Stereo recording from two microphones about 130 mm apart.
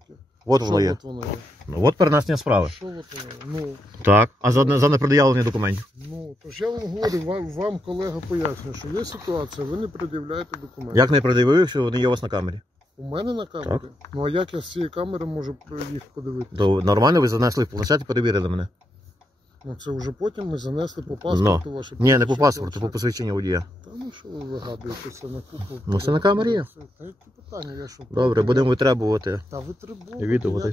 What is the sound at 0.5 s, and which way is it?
Speech, 30° right (ahead or behind).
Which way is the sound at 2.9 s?
35° right (ahead or behind).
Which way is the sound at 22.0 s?
25° right (ahead or behind).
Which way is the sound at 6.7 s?
35° right (ahead or behind).